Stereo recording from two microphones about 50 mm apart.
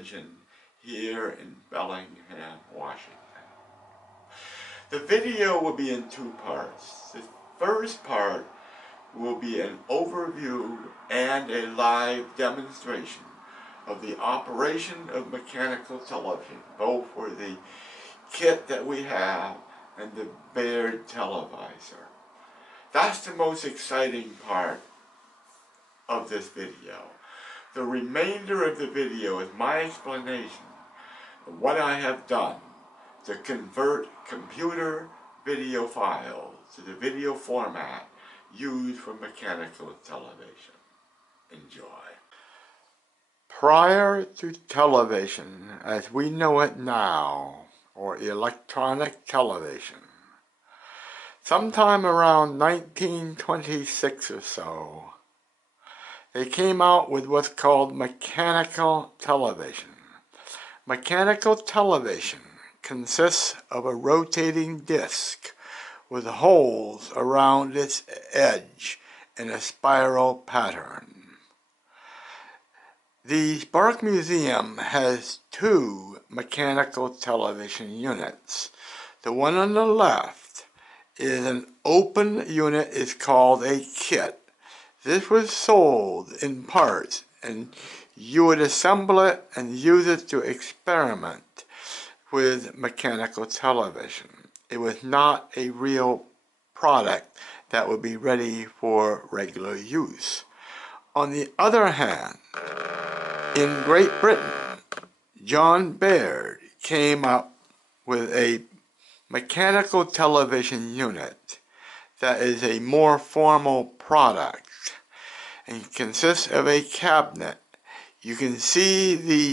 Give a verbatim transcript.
here in Bellingham, Washington. The video will be in two parts. The first part will be an overview and a live demonstration of the operation of mechanical television, both for the kit that we have and the Baird televisor. That's the most exciting part of this video. The remainder of the video is my explanation of what I have done to convert computer video files to the video format used for mechanical television. Enjoy. Prior to television as we know it now, or electronic television, sometime around nineteen twenty-six or so, they came out with what's called mechanical television. Mechanical television consists of a rotating disc with holes around its edge in a spiral pattern. The Spark Museum has two mechanical television units. The one on the left is an open unit, is called a kit. This was sold in parts, and you would assemble it and use it to experiment with mechanical television. It was not a real product that would be ready for regular use. On the other hand, in Great Britain, John Baird came up with a mechanical television unit that is a more formal product and consists of a cabinet. You can see the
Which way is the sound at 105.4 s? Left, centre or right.
Centre.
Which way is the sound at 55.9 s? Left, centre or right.
Right.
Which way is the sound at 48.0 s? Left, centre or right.
Right.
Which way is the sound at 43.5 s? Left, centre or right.
Right.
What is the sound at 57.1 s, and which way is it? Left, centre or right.
Speech, right.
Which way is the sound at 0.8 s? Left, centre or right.
Centre.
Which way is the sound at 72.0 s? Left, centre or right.
Centre.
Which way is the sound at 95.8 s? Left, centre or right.
Right.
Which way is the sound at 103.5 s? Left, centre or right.
Centre.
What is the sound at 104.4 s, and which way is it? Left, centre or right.
Speech, centre.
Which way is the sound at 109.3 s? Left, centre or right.
Right.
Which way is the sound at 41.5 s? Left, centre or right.
Centre.